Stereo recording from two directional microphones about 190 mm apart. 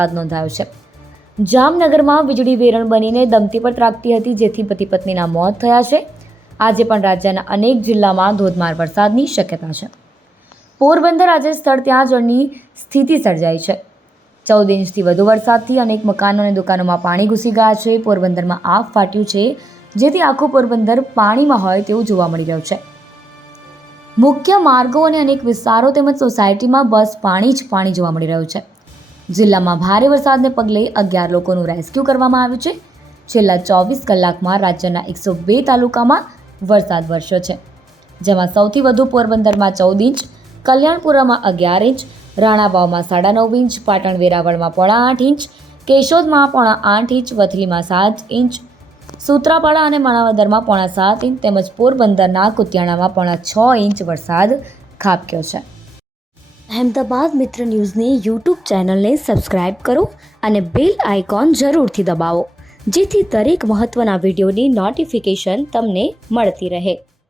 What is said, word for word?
નોંધાયો છે. જામનગરમાં વીજળી વેરણ બનીને દમતી પર ત્રાટતી હતી, જેથી પતિ પત્નીના મોત થયા છે. આજે પણ રાજ્યના અનેક જિલ્લામાં ધોધમાર વરસાદની શક્યતા છે. પોરબંદર આજે સ્થળ ત્યાં જળની સ્થિતિ સર્જાઈ છે. ચૌદ ઇંચથી વધુ વરસાદથી અનેક મકાનો અને દુકાનોમાં પાણી ઘૂસી ગયા છે. પોરબંદરમાં આગ ફાટ્યું છે, જેથી આખું પોરબંદર પાણીમાં હોય તેવું જોવા મળી રહ્યું છે. મુખ્ય માર્ગો અને અનેક વિસ્તારો તેમજ સોસાયટીમાં બસ પાણી જ પાણી જોવા મળી રહ્યું છે. જિલ્લામાં ભારે વરસાદને પગલે અગિયાર લોકોનું રેસ્ક્યુ કરવામાં આવ્યું છે. છેલ્લા ચોવીસ કલાકમાં રાજ્યના એકસો બે તાલુકામાં વરસાદ વરસ્યો છે, જેમાં સૌથી વધુ પોરબંદરમાં ચૌદ ઇંચ, કલ્યાણપુરામાં અગિયાર ઇંચ, રાણાવાવમાં સાડા નવ ઇંચ, પાટણ વેરાવળમાં પોણા આઠ ઇંચ, કેશોદમાં પોણા આઠ ઇંચ, વથલીમાં સાત ઇંચ, સૂત્રાપાડા અને માણાવદરમાં પોણા સાત ઇંચ તેમજ પોરબંદરના કુતિયાણામાં પોણા છ ઇંચ વરસાદ ખાબક્યો છે. અહેમદાબાદ મિત્ર ન્યૂઝની યુટ્યુબ ચેનલને સબસ્ક્રાઇબ કરો અને બેલ આઇકોન જરૂરથી દબાવો, જેથી દરેક મહત્ત્વના વિડીયોની નોટિફિકેશન તમને મળતી રહે.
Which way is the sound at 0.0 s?
15° right (ahead or behind).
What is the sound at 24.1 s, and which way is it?
A woman's voice, 15° right (ahead or behind).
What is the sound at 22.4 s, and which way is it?
Speech, 20° right (ahead or behind).